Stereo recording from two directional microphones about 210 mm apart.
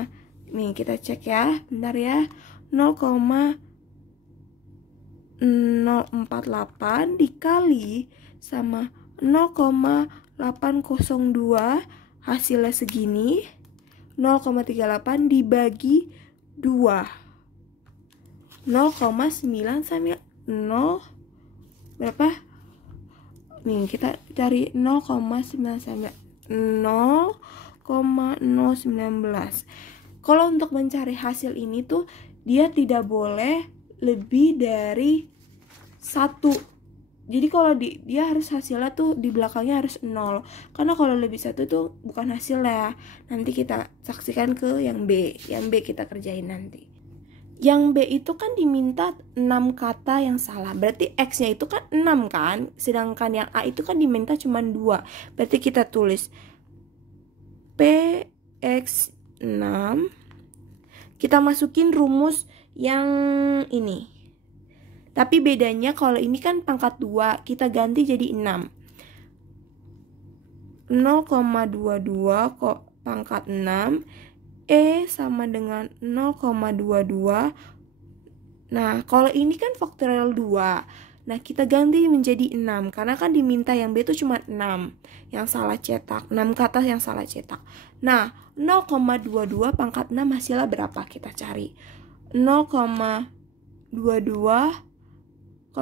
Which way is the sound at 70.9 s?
45° right (ahead or behind).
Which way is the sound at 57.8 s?
40° right (ahead or behind).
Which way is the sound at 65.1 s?
40° right (ahead or behind).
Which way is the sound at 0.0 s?
35° left (ahead or behind).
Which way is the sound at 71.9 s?
45° right (ahead or behind).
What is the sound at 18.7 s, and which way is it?
Speech, 40° left (ahead or behind).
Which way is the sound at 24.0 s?
30° left (ahead or behind).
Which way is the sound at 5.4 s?
45° left (ahead or behind).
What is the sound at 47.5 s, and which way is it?
Speech, 35° right (ahead or behind).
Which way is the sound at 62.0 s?
30° right (ahead or behind).